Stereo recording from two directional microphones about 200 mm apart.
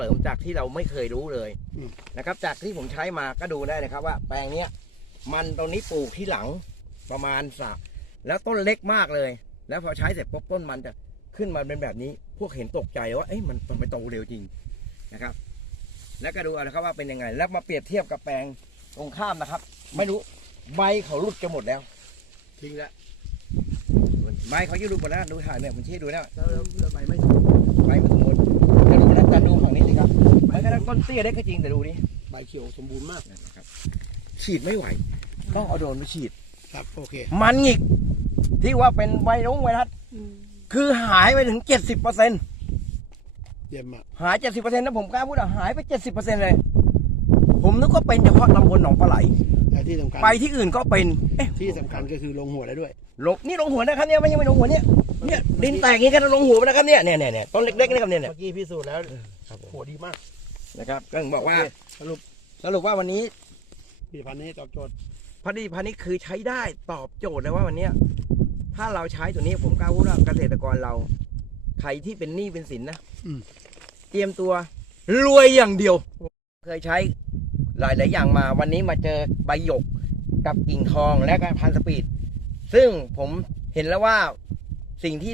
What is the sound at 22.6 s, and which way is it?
Speech, 55° left (ahead or behind).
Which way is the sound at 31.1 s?
25° left (ahead or behind).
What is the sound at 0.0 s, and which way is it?
Speech, centre (ahead or behind).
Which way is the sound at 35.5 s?
35° left (ahead or behind).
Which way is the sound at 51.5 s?
45° left (ahead or behind).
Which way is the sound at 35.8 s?
20° left (ahead or behind).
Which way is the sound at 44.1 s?
10° left (ahead or behind).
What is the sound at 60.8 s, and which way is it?
Speech, 30° left (ahead or behind).